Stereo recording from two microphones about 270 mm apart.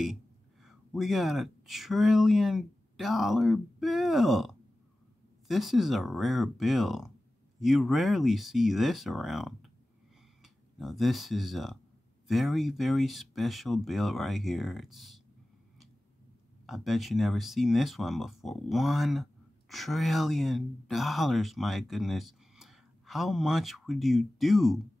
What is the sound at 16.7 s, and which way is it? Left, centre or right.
Speech, centre.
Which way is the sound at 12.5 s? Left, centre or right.
Centre.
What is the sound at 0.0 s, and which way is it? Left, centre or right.
Speech, centre.